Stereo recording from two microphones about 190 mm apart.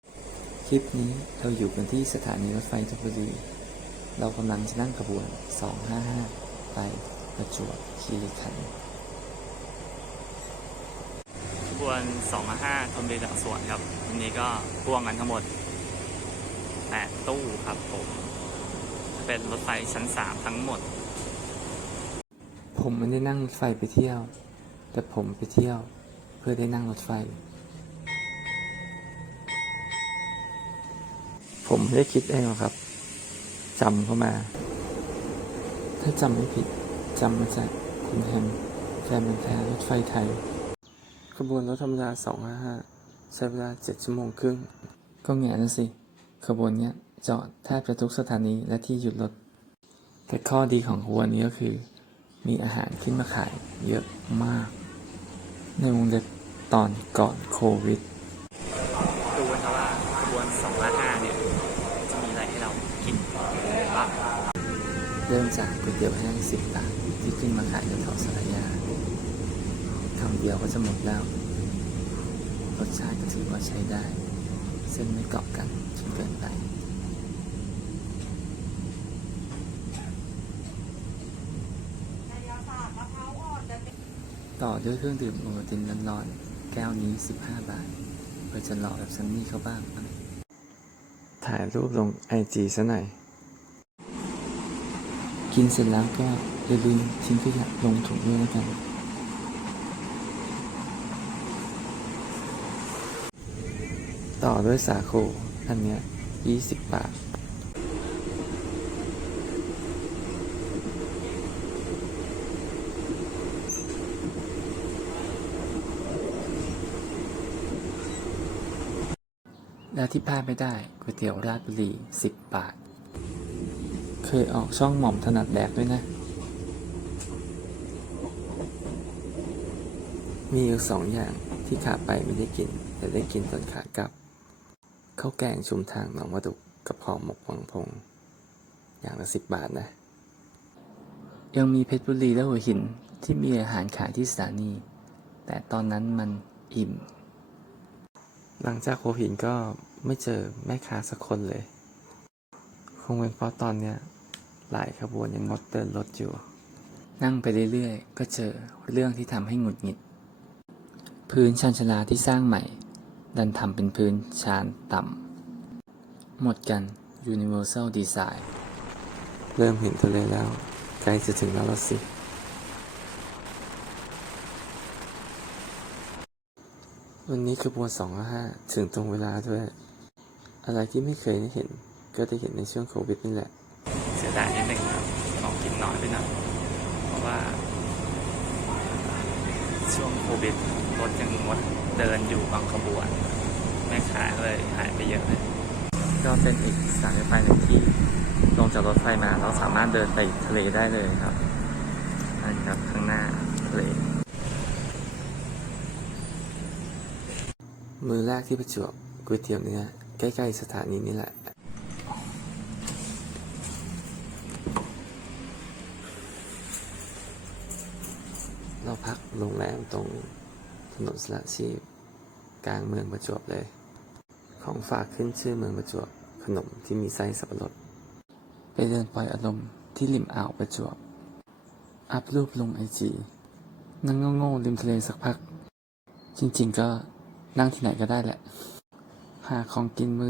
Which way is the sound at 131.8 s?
15° right (ahead or behind).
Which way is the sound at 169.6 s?
15° right (ahead or behind).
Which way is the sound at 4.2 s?
20° right (ahead or behind).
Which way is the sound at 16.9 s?
5° right (ahead or behind).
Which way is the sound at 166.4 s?
25° right (ahead or behind).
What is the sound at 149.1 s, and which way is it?
Speech, centre (ahead or behind).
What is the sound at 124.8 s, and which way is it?
Speech, 10° right (ahead or behind).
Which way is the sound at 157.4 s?
15° right (ahead or behind).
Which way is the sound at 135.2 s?
15° right (ahead or behind).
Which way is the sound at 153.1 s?
10° left (ahead or behind).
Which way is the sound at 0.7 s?
20° right (ahead or behind).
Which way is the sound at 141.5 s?
20° right (ahead or behind).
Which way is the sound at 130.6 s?
10° right (ahead or behind).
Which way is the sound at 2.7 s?
20° right (ahead or behind).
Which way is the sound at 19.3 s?
Centre (ahead or behind).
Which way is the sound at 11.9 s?
Centre (ahead or behind).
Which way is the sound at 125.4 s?
20° right (ahead or behind).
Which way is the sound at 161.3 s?
30° right (ahead or behind).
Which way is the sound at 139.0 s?
15° right (ahead or behind).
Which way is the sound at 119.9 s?
25° right (ahead or behind).